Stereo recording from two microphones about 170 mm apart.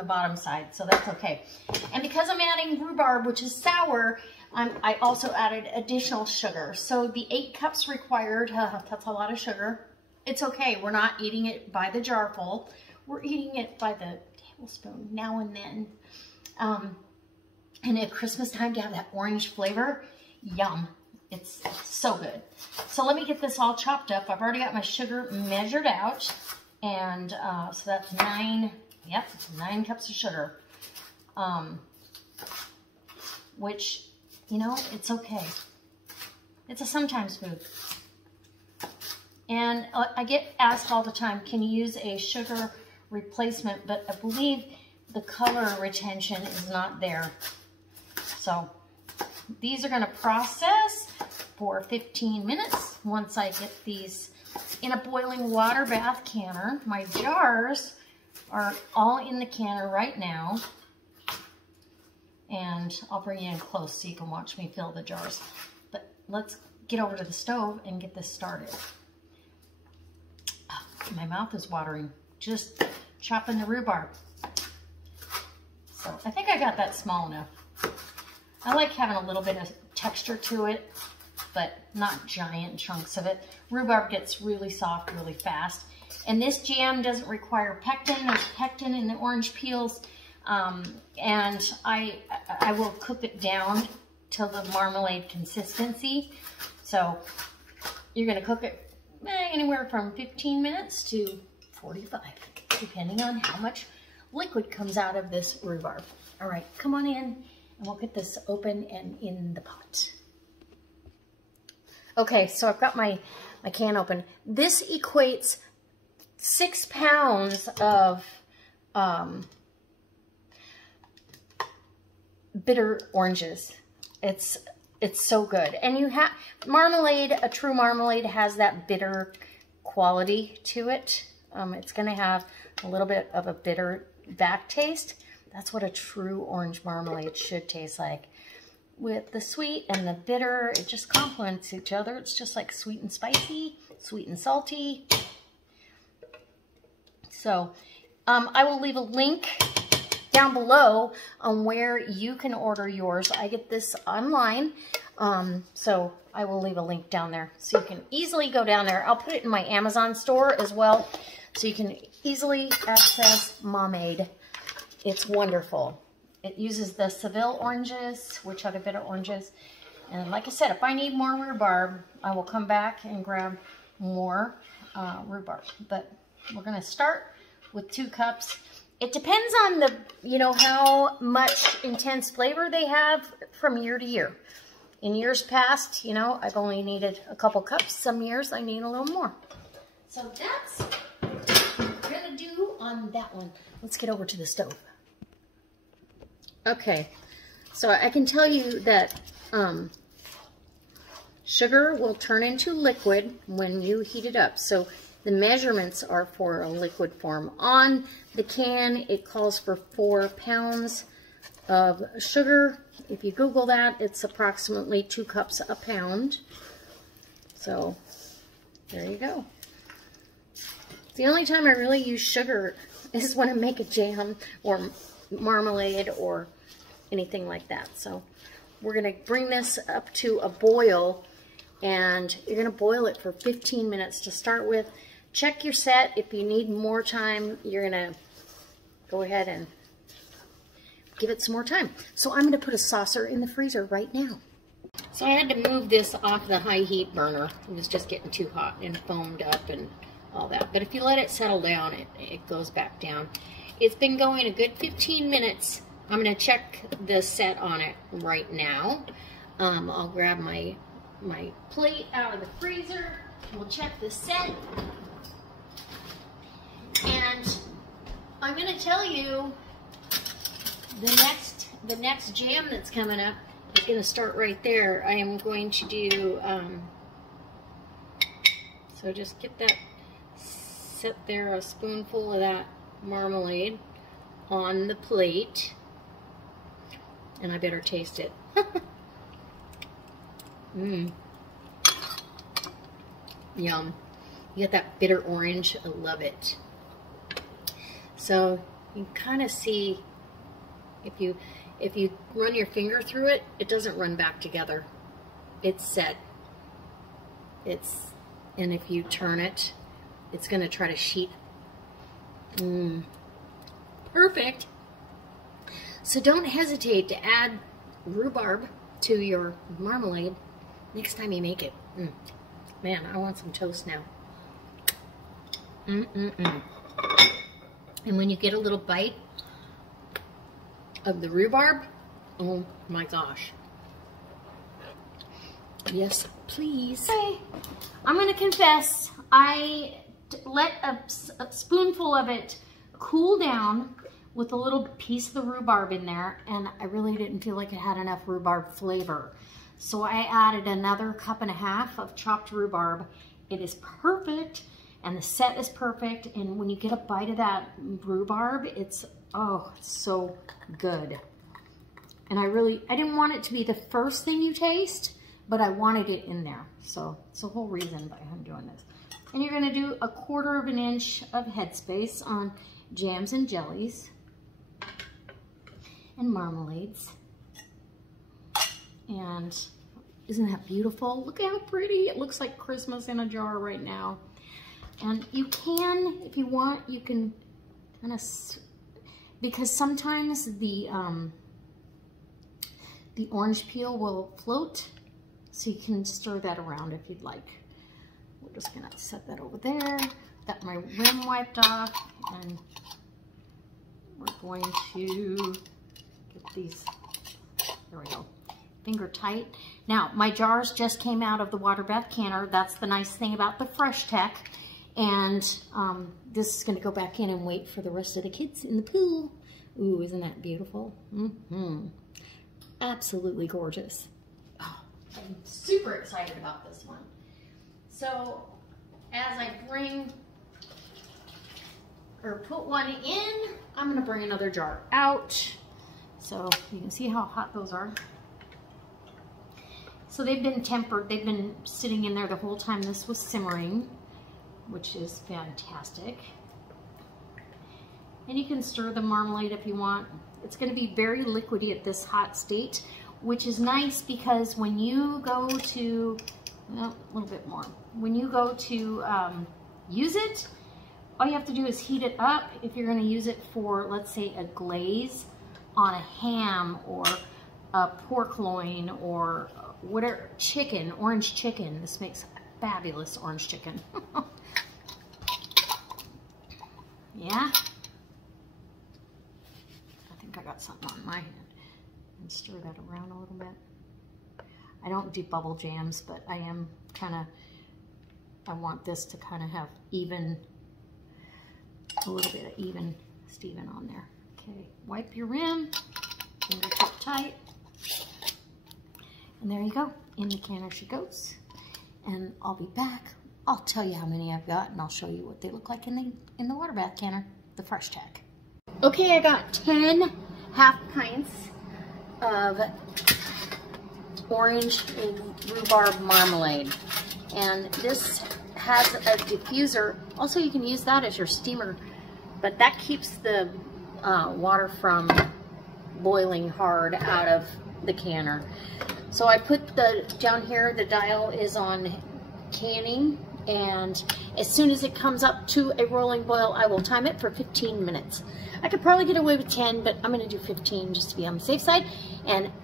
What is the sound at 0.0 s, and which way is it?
Speech, 10° left (ahead or behind).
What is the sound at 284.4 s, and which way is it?
Speech, 50° right (ahead or behind).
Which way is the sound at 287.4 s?
55° right (ahead or behind).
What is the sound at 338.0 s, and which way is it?
A woman's voice, 10° left (ahead or behind).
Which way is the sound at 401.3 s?
15° left (ahead or behind).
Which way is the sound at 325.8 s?
65° right (ahead or behind).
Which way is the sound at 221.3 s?
20° left (ahead or behind).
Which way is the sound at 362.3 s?
20° left (ahead or behind).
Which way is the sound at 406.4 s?
5° right (ahead or behind).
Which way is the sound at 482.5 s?
15° left (ahead or behind).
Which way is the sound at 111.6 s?
20° left (ahead or behind).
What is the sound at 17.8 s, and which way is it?
Speech, 5° left (ahead or behind).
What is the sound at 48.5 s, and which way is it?
A woman's voice, 5° left (ahead or behind).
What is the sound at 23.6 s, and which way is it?
A woman's voice, centre (ahead or behind).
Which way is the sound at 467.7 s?
10° left (ahead or behind).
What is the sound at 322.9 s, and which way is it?
Speech, 60° right (ahead or behind).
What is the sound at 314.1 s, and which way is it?
Speech, 60° right (ahead or behind).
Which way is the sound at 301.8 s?
55° right (ahead or behind).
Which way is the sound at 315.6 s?
60° right (ahead or behind).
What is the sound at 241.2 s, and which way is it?
A woman's voice, 10° left (ahead or behind).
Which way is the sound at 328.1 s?
65° right (ahead or behind).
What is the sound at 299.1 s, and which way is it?
Speech, 55° right (ahead or behind).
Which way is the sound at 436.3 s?
10° left (ahead or behind).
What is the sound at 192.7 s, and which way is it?
Speech, 40° left (ahead or behind).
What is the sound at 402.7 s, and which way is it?
Dishes, 5° right (ahead or behind).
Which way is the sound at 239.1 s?
10° left (ahead or behind).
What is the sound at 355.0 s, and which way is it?
A woman's voice, 15° left (ahead or behind).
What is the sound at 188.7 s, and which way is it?
A woman's voice, 15° left (ahead or behind).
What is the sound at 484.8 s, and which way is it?
A woman's voice, 15° left (ahead or behind).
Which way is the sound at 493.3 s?
10° left (ahead or behind).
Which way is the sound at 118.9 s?
10° left (ahead or behind).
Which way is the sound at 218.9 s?
20° left (ahead or behind).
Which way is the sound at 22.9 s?
Centre (ahead or behind).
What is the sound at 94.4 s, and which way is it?
A woman's voice, 5° left (ahead or behind).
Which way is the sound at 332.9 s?
55° right (ahead or behind).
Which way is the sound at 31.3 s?
5° left (ahead or behind).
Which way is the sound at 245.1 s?
50° right (ahead or behind).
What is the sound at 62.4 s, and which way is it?
A woman's voice, centre (ahead or behind).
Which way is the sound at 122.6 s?
10° left (ahead or behind).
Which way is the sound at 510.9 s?
5° left (ahead or behind).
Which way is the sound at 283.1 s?
50° right (ahead or behind).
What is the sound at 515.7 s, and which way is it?
Speech, 15° left (ahead or behind).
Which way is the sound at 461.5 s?
10° left (ahead or behind).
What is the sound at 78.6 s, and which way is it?
Speech, 5° left (ahead or behind).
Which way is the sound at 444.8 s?
10° left (ahead or behind).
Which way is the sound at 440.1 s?
10° left (ahead or behind).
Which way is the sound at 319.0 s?
60° right (ahead or behind).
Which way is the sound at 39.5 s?
Centre (ahead or behind).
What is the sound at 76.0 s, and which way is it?
Speech, 5° left (ahead or behind).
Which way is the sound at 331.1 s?
50° right (ahead or behind).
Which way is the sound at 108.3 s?
10° left (ahead or behind).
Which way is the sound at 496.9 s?
10° left (ahead or behind).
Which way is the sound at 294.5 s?
50° right (ahead or behind).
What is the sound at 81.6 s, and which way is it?
Speech, centre (ahead or behind).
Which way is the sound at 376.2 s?
10° left (ahead or behind).